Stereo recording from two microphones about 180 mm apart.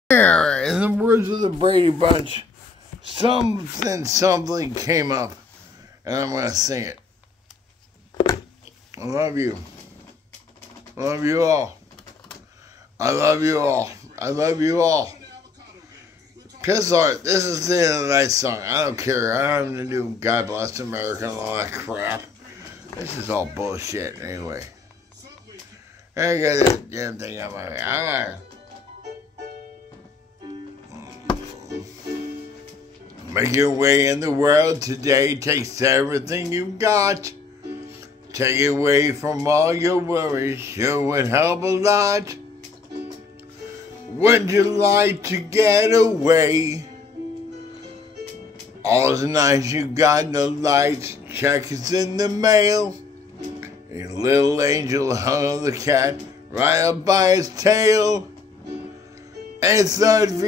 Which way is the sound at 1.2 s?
25° right (ahead or behind).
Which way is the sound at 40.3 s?
15° right (ahead or behind).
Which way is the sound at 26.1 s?
15° right (ahead or behind).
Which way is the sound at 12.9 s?
15° right (ahead or behind).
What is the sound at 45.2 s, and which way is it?
Music, 15° right (ahead or behind).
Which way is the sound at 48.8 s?
15° right (ahead or behind).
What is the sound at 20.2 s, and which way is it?
Speech, 15° right (ahead or behind).